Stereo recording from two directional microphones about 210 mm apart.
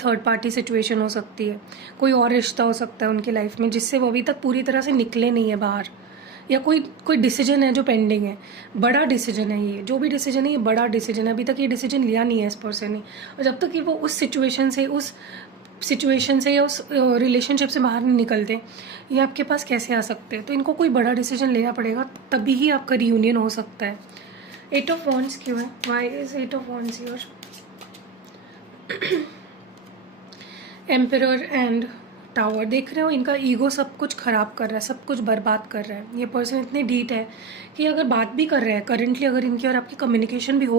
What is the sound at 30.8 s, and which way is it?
A woman's voice, 50° right (ahead or behind).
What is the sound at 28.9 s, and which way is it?
A woman's voice, 55° right (ahead or behind).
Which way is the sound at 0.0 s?
55° right (ahead or behind).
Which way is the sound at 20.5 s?
50° right (ahead or behind).